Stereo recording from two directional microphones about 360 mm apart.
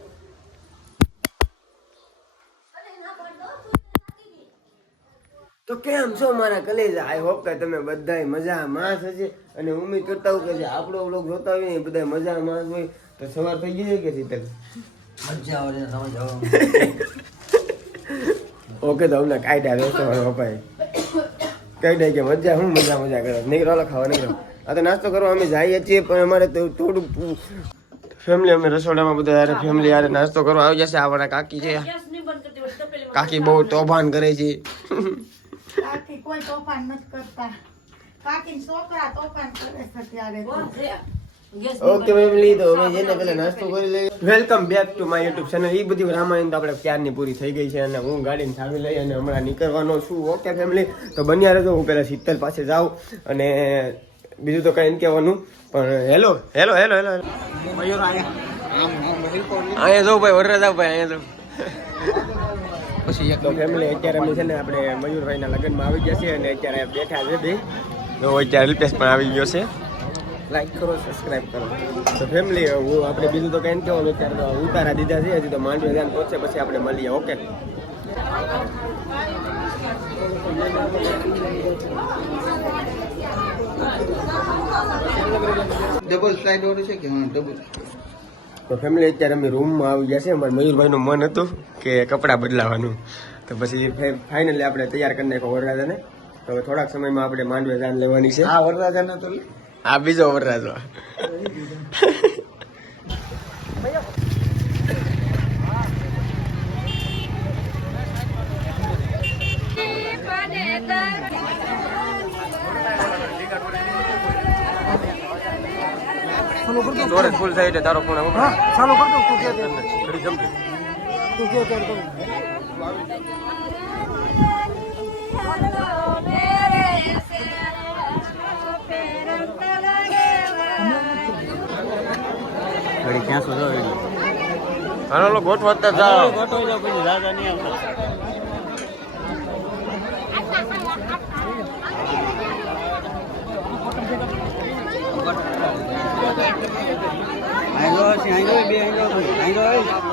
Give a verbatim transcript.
તો કેમ છો મારા કલેજા? આઈ હોપ કે તમે બધાય મજામાં હશે અને ઉમ્મીદ કરતા હું કે જે આપણો વ્લોગ જોતા હોય ને એ બધા મજામાં હોય. તો સવાર થઈ ગઈ છે કે શીતલ? મજા આવે છે સમજ આવો. ઓકે તો હમણાં કાઢ્યા રહેતો મારા પપ્પાએ કહી દે કે મજા હું મજા મજા કરો નહીં રોલા ખાવા નહીં. આ તો નાસ્તો કરવા અમે જઈએ છીએ પણ અમારે તો થોડુંક ફેમિલી અમે રસોડામાં બધા યાર ફેમિલી યાર નાસ્તો કરવા આવી જશે. આવવાના કાકી છે, કાકી બહુ તોફાન કરે છે. કાકી કોઈ તોફાન નથી કરતા, કાકી છોકરા તોફાન કરે છે ત્યારે. ઓકે ફેમિલી તો અમે જેને પહેલા નાસ્તો કરી લઈએ. Welcome back to my YouTube channel. એ બધી રામાયણ તો આપણે ક્યારની પૂરી થઈ ગઈ છે અને હું ગાડીને ચાવી લઈ અને હમણાં નીકળવાનો છું. ઓકે ફેમિલી તો બન્યા રહેજો. હું પહેલાં શીતલ પાસે જાઉં અને બીજું તો કંઈ કહેવાનું પણ હેલો હેલો હેલો હેલો અહીંયા જાઉં ભાઈ વરરાજા ભાઈ અહીંયા જાઉં પછી એક ફેમિલી. અત્યારે અમે છે ને આપણે મયુરભાઈના લગ્નમાં આવી ગયા છે અને અત્યારે બેઠા છે બે. તો અત્યારે રિપ્લેસ પણ આવી ગયો છે. લાઈક કરો, સબસ્ક્રાઈબ કરો. તો ફેમિલી હું આપણે બીજું તો કંઈ કહેવાનું અત્યારે તો ઉતારા દીધા છે. હજી તો માંડવી ધ્યાન પહોંચે પછી આપણે મળીએ. ઓકે ડબલ સાઈડ વાળું છે કે હા ડબલ. તો ફેમિલી અત્યારે અમે રૂમમાં આવી ગયા છે. અમારે મયુરભાઈનું મન હતું કે કપડાં બદલાવાનું તો પછી ફાઇનલી આપણે તૈયાર કરી નાખ્યો વરરાજાને. તો હવે થોડાક સમયમાં આપણે માંડવે જાન લેવાની છે. આ વરરાજાને તો આ બીજો વરરાજો. સ્ટોરેજ ફૂલ થાય એટલે તારો ફોન આવો. હા ચાલુ કર દઉં. તું કે દે ઘડી જમ તું કે કર દઉં. ઘડી ક્યાં સુધો હાલો લો ગોઠવતા જાઓ. ગોઠવી જાઓ પછી રાજા નહીં આવતા. I know, I know, I know, I know.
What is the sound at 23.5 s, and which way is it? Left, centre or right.
Speech, centre.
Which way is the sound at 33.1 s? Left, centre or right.
Centre.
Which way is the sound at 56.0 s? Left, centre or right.
Left.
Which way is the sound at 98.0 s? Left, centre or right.
Left.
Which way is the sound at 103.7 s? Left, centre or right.
Centre.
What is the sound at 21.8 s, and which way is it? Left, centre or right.
Speech, centre.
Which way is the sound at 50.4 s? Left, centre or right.
Centre.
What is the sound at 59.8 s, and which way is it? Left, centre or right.
A man's voice, centre.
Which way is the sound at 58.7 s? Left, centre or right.
Left.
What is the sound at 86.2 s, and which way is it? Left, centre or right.
A man's voice, left.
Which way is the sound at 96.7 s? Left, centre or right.
Centre.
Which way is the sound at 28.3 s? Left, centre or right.
Centre.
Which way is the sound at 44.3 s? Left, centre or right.
Centre.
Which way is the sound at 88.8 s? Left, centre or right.
Centre.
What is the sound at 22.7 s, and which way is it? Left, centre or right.
Speech, left.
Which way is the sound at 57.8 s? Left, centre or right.
Centre.